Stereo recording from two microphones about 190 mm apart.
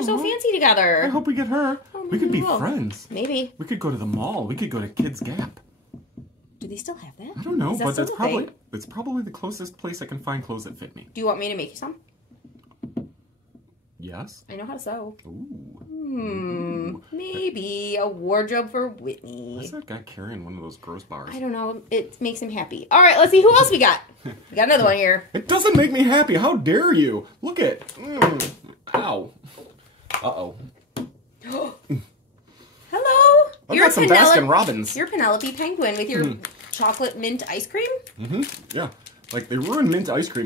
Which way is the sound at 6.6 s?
45° left (ahead or behind).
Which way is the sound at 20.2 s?
15° right (ahead or behind).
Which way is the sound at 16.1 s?
45° left (ahead or behind).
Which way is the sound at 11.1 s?
45° left (ahead or behind).